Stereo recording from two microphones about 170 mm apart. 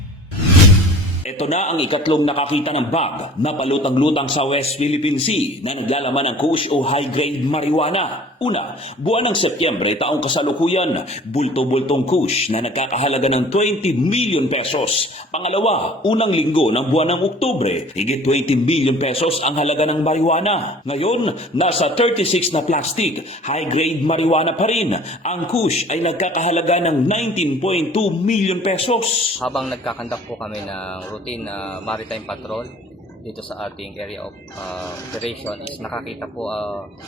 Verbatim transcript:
Ito na ang ikatlong nakakita ng bag na palutang-lutang sa West Philippine Sea na naglalaman ng kush o high-grade marijuana. Una, buwan ng Setyembre taong kasalukuyan, bulto-bultong kush na nagkakahalaga ng twenty million pesos. Pangalawa, unang linggo ng buwan ng Oktubre, higit twenty million pesos ang halaga ng marijuana. Ngayon, nasa thirty-six na plastic, high-grade marijuana pa rin. Ang kush ay nagkakahalaga ng nineteen point two million pesos. Habang nagkakandak po kami ng routine na uh, maritime patrol dito sa ating area of uh, operation is nakakita po uh,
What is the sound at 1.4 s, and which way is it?
A man's voice, 40° left (ahead or behind).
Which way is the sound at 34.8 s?
5° left (ahead or behind).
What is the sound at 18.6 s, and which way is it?
A man's voice, 35° left (ahead or behind).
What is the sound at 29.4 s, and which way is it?
Speech, centre (ahead or behind).